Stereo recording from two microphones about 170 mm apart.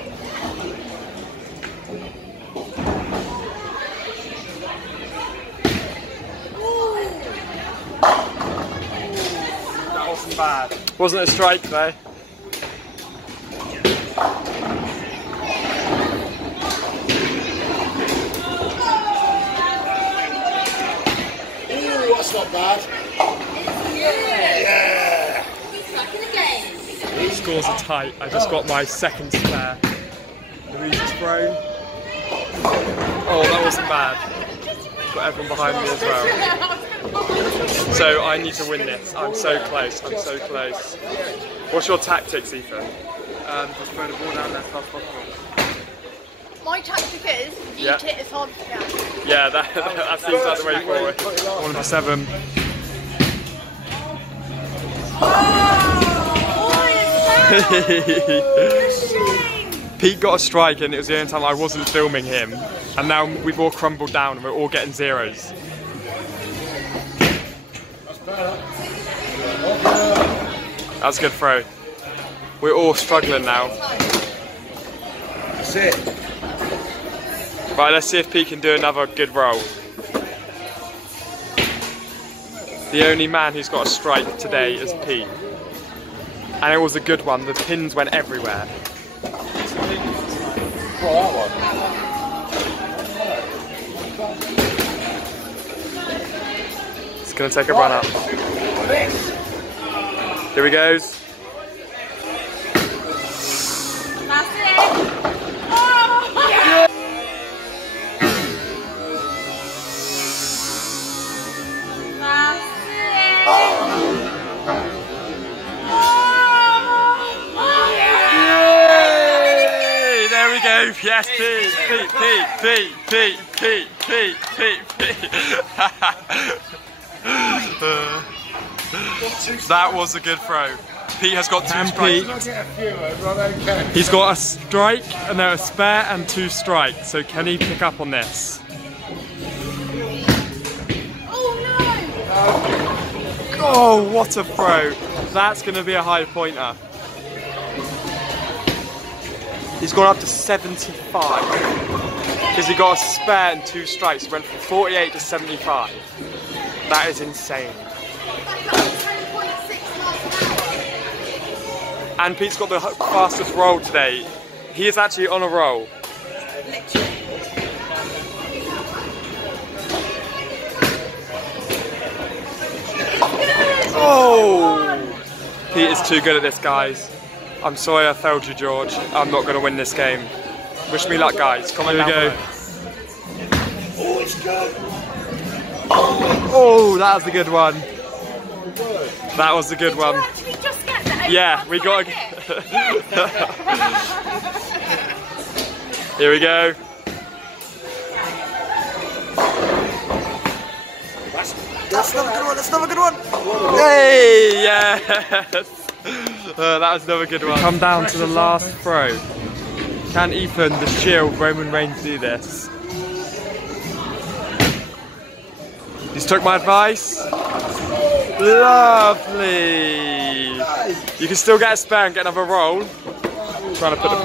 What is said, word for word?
That wasn't bad. Wasn't a strike though. Ooh, that's not bad. Yeah. Yeah. He's back in the game. These scores are tight. I just got my second spare. Louise is thrown. Oh, that wasn't bad. Got everyone behind me as well. So I need to win this. I'm so close. I'm so close. What's your tactics, Ethan? Um, just throw the ball down there as fast as possible. My tactic is you yeah. hit as hard as you can. Yeah, that, that, that seems like the way forward. One for seven. Oh, Pete got a strike and it was the only time I wasn't filming him, and now we've all crumbled down and we're all getting zeros. That's a good throw. We're all struggling now. That's it. Right, let's see if Pete can do another good roll. The only man who's got a strike today is Pete. And it was a good one, the pins went everywhere. Oh, that one. It's going to take a run up. Here he goes. That's it. Oh, yeah. Yes, Pete, Pete, Pete, Pete, Pete, Pete, Pete, Pete, Pete. That was a good throw. Pete has got two strikes. He's got a strike and then a spare and two strikes. So can he pick up on this? Oh no! Oh, what a throw! That's going to be a high pointer. He's gone up to seventy-five because he got a spare and two strikes. He went from forty-eight to seventy-five. That is insane. And Pete's got the fastest roll today. He is actually on a roll. Oh! Pete is too good at this, guys. I'm sorry I failed you, George. I'm not going to win this game. Wish me luck, guys. Comment down below. Oh, it's good. Oh, that was a good one. That was a good one. Yeah, we got a... Here we go. That's another good one. That's another good one. Hey, yes. Uh, that was another good one. Come down to the last throw. Can Ethan, the Shield, Roman Reigns do this? He's took my advice. Lovely. You can still get a spare and get another roll. I'm trying to put the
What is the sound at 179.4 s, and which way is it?
A man's voice, centre (ahead or behind).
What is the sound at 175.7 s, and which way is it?
Speech, centre (ahead or behind).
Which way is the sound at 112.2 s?
15° left (ahead or behind).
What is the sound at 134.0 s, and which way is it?
Speech, 5° left (ahead or behind).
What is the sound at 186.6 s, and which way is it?
A man's voice, 5° right (ahead or behind).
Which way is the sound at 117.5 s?
30° left (ahead or behind).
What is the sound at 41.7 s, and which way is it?
Speech, 5° right (ahead or behind).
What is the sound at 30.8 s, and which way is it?
Speech, 20° right (ahead or behind).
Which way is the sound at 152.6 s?
5° right (ahead or behind).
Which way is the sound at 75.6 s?
70° left (ahead or behind).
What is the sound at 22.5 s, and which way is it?
Speech, 50° left (ahead or behind).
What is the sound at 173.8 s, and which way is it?
Speech, 5° right (ahead or behind).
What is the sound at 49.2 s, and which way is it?
A man's voice, 10° right (ahead or behind).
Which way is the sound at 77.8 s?
5° left (ahead or behind).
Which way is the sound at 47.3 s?
20° left (ahead or behind).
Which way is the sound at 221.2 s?
Centre (ahead or behind).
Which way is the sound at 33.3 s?
Centre (ahead or behind).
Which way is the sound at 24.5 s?
60° left (ahead or behind).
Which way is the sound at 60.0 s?
Centre (ahead or behind).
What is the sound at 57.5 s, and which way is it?
Speech, 5° left (ahead or behind).